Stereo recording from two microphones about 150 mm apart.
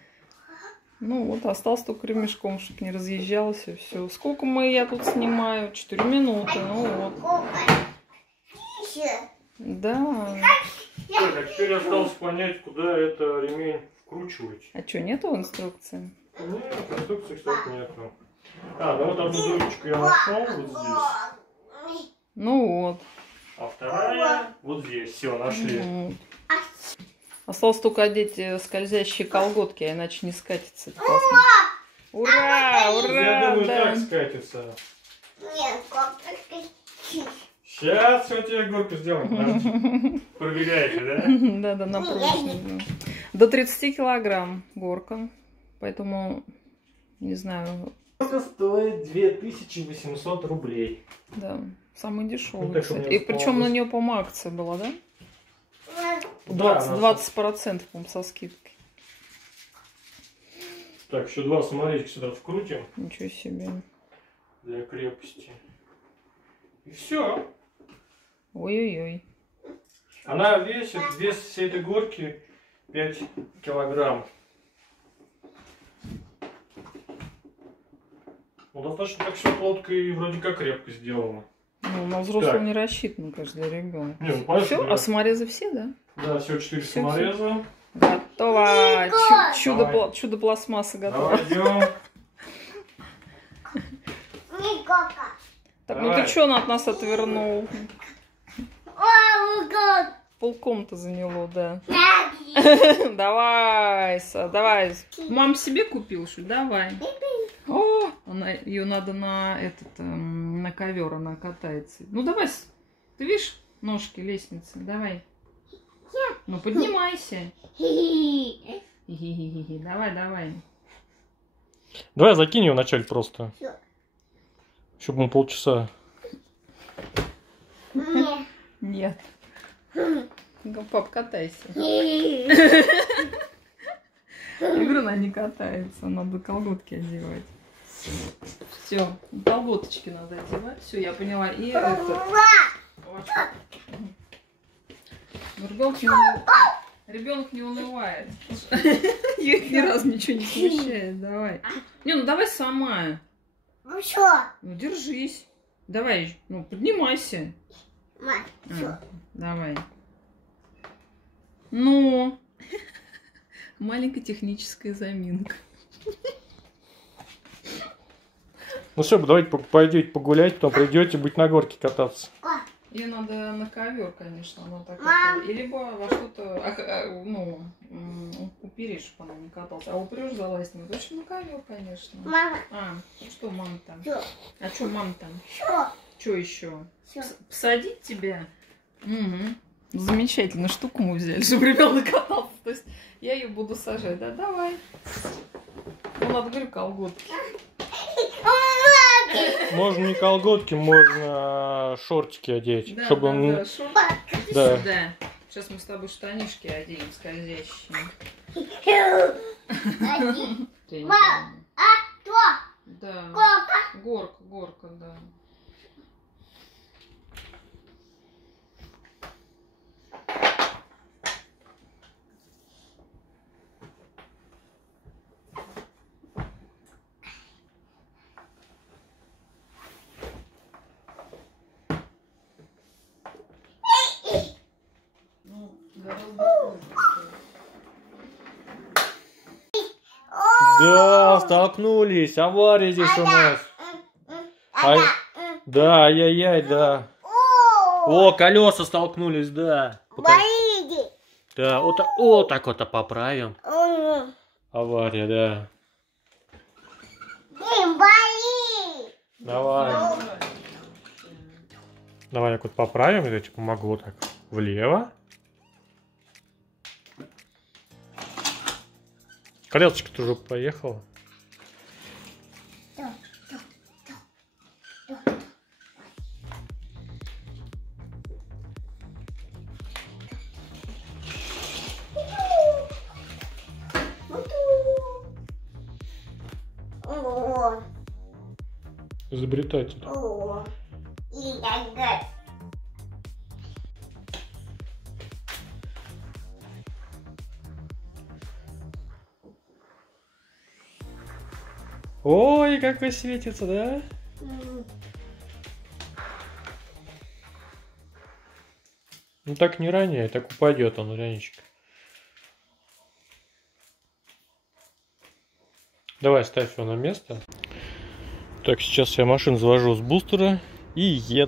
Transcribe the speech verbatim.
Ну вот, осталось только ремешком, чтобы не разъезжался. Все. Сколько мы я тут снимаю? четыре минуты. Ну вот. Да. Так, а теперь осталось понять, куда это ремень вкручивать. А что, нету инструкции? Нет, инструкции, кстати, нету. А, ну вот одну дырочку я нашел вот здесь. Ну вот. А вторая вот здесь. Все, нашли. Вот. Осталось только одеть скользящие колготки, а иначе не скатится. Ура! Ура! Я думаю, да. Так скатится. Сейчас все тебе горку сделаем. Проверяете, да? Да, да, на прочность. До тридцати килограмм горка. Поэтому, не знаю. Это стоит две тысячи восемьсот рублей. Да, самый дешевый. Ну, так, и причем на нее, по-моему, акция была, да? двадцать процентов, по-моему, со скидкой. Так, еще два саморезика сюда вкрутим. Ничего себе. Для крепости. И все. Ой-ой-ой. Она весит, вес всей этой горки пять килограмм. Ну, достаточно так все плотко и вроде как крепко сделано. Ну, на взрослого так. Не рассчитано, конечно, для ребенка. Не, ну, все, а саморезы все, да? Да, всего четыре все, самореза. Все. Готово! Чудо, чудо пластмасса готово. Так, ну ты что от нас отвернул? Полком-то заняло, да. Давай, давай. Мам себе купил, что? Давай. О, она, ее надо на этот, на ковер, она катается. Ну давай, ты видишь ножки лестницы? Давай. Ну поднимайся. Давай, давай. Давай закинь ее вначале просто. Чтобы мы полчаса. Нет. Пап, катайся. Игра она не катается, надо колготки одевать. Все, колготочки надо одевать. Все, я поняла. И это. Ребенок не, унывает. Ребенок не унывает. Их ни разу ничего не смущает. Давай. Не, ну давай сама. Ну что? Ну держись. Давай, ну поднимайся. А, давай. Ну. Маленькая техническая заминка. Ну все, давайте пойдете погулять, потом придете, будете на горке кататься. Ее надо на ковер, конечно, она так это, и либо во что-то, ну, упереть, чтобы она не каталась. А упрешь, залазить, ну, точно на ковер, конечно. Мама. А, что мама там? Что? А что мама там? Что? Что еще? Что? Посадить тебя? Угу. Замечательно, штуку мы взяли, чтобы ребенок катался. То есть я ее буду сажать, да? Давай. Ну, надо, говорю, колготки. Можно не колготки, можно шортики одеть. Да, чтобы да, он... да, шортики. Да. Да. Сейчас мы с тобой штанишки оденем скользящие. Мама, а что? Да. Горка. Горка, горка, да. Да, столкнулись. Авария здесь у нас. А, да, ай-яй-яй, да. О, колеса столкнулись, да. Да, вот, вот так вот поправим. Авария, да. Давай. Давай так вот поправим. Я тебе помогу вот так. Влево. Колесочка-то уже поехала. Изобретатель. Ой, какой светится, да? Mm. Ну так не роняй, так упадет он, Ранечка. Давай ставь его на место. Так, сейчас я машину завожу с бустера и еду.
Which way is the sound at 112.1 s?
50° left (ahead or behind).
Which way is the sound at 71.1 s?
5° right (ahead or behind).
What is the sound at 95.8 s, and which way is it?
Speech, 15° left (ahead or behind).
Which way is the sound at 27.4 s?
15° left (ahead or behind).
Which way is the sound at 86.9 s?
20° left (ahead or behind).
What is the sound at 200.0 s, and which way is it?
Speech, 10° left (ahead or behind).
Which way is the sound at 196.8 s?
45° left (ahead or behind).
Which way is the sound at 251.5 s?
5° left (ahead or behind).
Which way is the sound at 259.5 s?
10° right (ahead or behind).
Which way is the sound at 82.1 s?
15° left (ahead or behind).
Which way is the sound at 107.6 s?
70° left (ahead or behind).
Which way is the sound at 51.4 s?
15° left (ahead or behind).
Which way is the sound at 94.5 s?
Centre (ahead or behind).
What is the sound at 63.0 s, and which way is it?
Speech, 10° left (ahead or behind).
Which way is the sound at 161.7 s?
90° left.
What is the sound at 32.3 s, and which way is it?
Speech, 10° left (ahead or behind).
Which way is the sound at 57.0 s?
15° left (ahead or behind).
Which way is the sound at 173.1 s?
55° left (ahead or behind).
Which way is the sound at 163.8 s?
90° left.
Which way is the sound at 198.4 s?
Centre (ahead or behind).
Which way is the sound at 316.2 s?
5° right (ahead or behind).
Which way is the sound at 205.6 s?
90° left.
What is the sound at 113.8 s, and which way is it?
Speech, 70° left (ahead or behind).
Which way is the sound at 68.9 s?
15° left (ahead or behind).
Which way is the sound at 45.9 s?
15° left (ahead or behind).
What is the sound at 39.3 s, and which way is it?
Speech, 10° left (ahead or behind).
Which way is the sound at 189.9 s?
65° left (ahead or behind).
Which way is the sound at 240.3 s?
15° left (ahead or behind).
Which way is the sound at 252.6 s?
Centre (ahead or behind).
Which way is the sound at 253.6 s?
50° left (ahead or behind).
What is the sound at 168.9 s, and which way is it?
Speech, centre (ahead or behind).